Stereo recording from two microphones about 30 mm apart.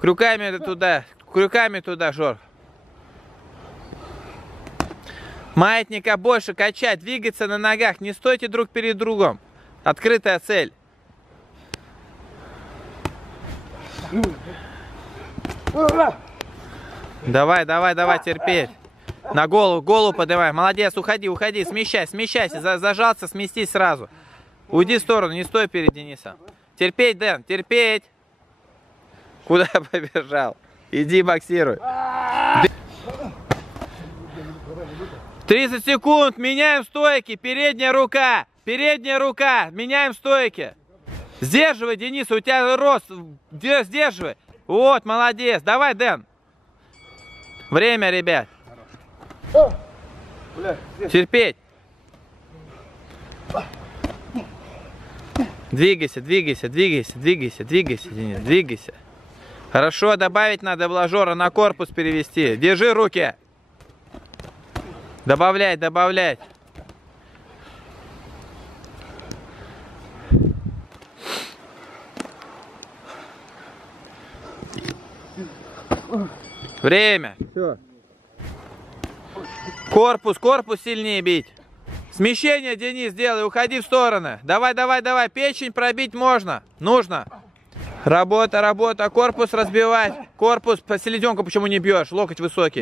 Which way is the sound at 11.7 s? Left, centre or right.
Centre.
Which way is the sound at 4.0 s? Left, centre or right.
Centre.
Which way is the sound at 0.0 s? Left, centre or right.
Centre.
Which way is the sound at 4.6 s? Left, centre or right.
Centre.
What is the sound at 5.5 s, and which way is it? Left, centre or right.
Speech, centre.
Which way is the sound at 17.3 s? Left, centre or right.
Right.